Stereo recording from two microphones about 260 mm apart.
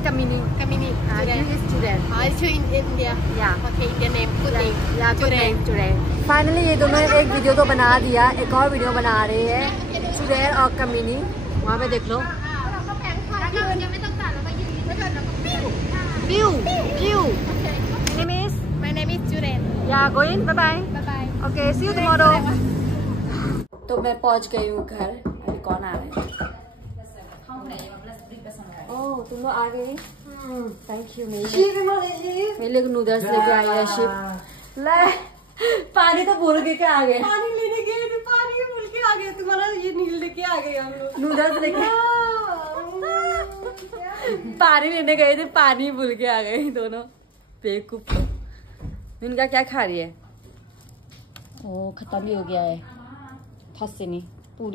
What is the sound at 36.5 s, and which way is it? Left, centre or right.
A woman's voice, centre.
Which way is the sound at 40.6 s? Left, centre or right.
Centre.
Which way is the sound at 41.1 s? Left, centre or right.
Centre.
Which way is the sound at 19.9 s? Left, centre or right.
Centre.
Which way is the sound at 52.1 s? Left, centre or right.
Centre.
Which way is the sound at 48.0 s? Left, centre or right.
Centre.